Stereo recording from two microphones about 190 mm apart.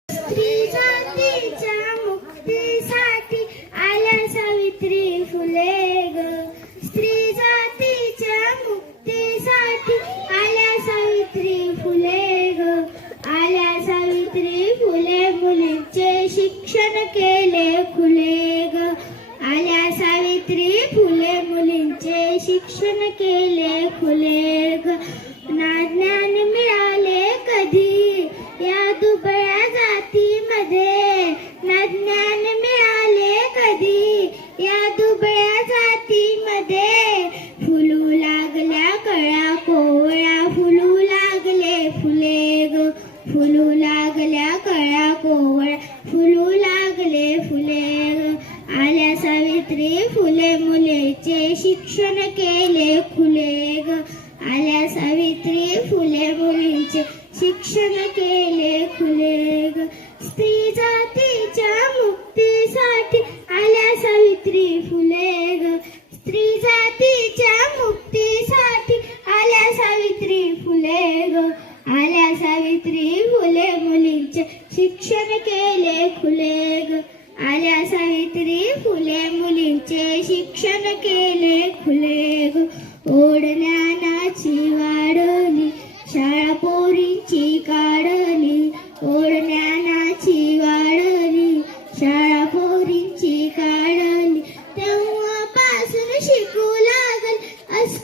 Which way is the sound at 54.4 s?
55° left (ahead or behind).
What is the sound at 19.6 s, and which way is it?
Child singing, 55° left (ahead or behind).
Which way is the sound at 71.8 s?
45° left (ahead or behind).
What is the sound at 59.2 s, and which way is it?
Music, 55° left (ahead or behind).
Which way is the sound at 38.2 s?
55° left (ahead or behind).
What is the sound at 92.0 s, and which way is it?
Child singing, 55° left (ahead or behind).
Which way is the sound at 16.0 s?
55° left (ahead or behind).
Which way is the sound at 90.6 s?
50° left (ahead or behind).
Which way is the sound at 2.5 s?
50° left (ahead or behind).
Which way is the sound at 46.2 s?
55° left (ahead or behind).